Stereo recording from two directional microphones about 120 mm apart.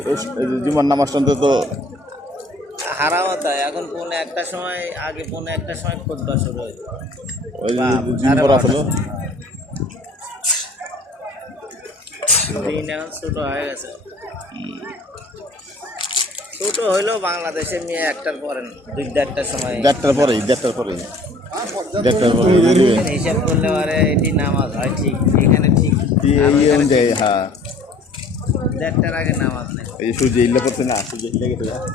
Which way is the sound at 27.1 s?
35° left (ahead or behind).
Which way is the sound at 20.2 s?
45° right (ahead or behind).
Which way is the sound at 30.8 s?
45° left (ahead or behind).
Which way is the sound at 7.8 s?
25° right (ahead or behind).